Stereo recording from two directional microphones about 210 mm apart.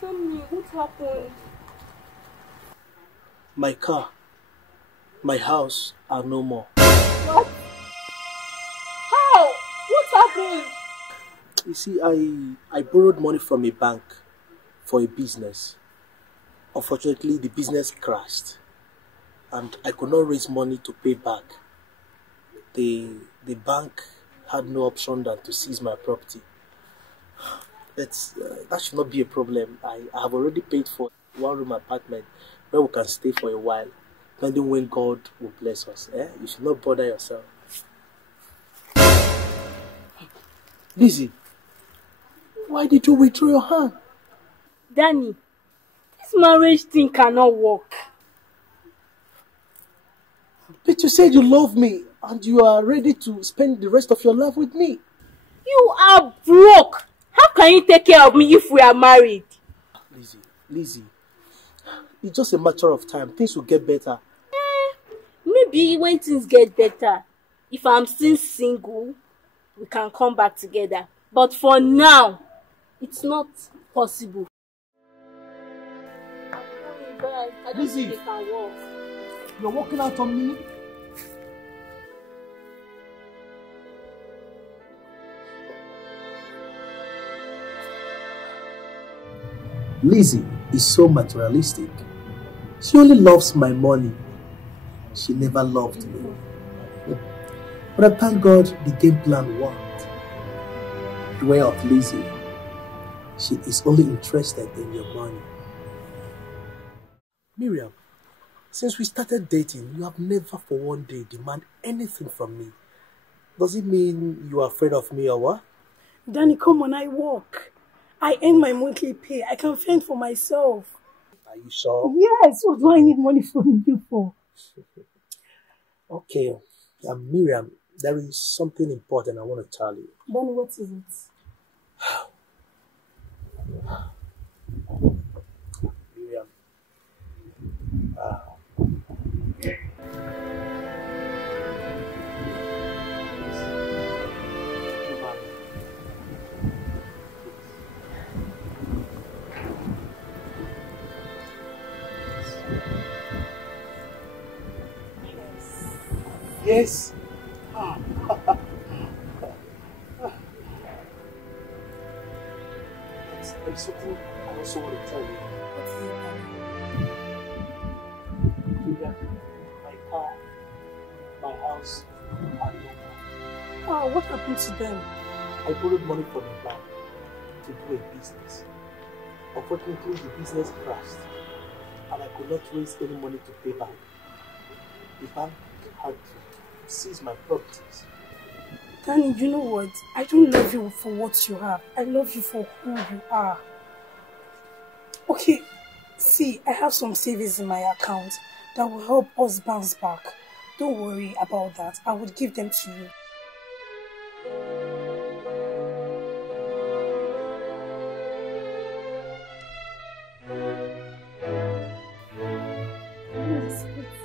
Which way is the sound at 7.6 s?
Centre (ahead or behind).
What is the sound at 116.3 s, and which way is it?
Speech, 10° right (ahead or behind).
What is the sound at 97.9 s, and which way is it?
Speech, 15° right (ahead or behind).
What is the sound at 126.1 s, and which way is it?
Speech, 25° right (ahead or behind).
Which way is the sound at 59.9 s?
25° right (ahead or behind).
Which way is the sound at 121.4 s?
30° right (ahead or behind).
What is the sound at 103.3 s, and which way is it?
Speech, 20° right (ahead or behind).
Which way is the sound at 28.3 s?
30° right (ahead or behind).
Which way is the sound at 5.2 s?
30° right (ahead or behind).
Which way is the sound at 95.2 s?
20° right (ahead or behind).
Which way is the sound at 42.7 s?
25° right (ahead or behind).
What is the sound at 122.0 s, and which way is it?
A woman's voice, 15° right (ahead or behind).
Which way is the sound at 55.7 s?
5° right (ahead or behind).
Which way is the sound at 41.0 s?
25° right (ahead or behind).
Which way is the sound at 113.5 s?
30° right (ahead or behind).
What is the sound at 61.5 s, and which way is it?
Speech, 25° right (ahead or behind).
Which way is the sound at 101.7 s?
Centre (ahead or behind).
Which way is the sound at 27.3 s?
30° right (ahead or behind).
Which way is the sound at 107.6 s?
30° right (ahead or behind).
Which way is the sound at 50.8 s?
25° right (ahead or behind).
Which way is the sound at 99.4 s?
Centre (ahead or behind).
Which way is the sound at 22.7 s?
30° right (ahead or behind).